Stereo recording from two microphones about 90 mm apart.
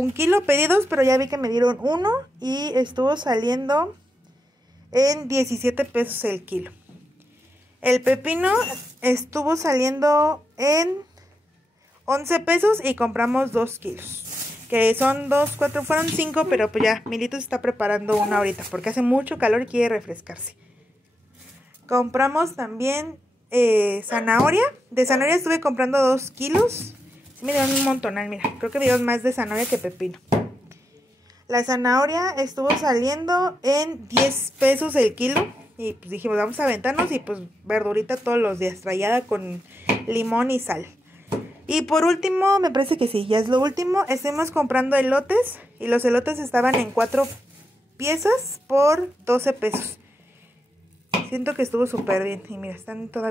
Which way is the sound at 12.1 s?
25° right (ahead or behind).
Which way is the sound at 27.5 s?
Centre (ahead or behind).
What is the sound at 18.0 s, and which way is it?
Speech, 5° right (ahead or behind).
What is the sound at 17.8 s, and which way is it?
Speech, 15° right (ahead or behind).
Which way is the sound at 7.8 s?
20° right (ahead or behind).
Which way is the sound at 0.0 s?
30° right (ahead or behind).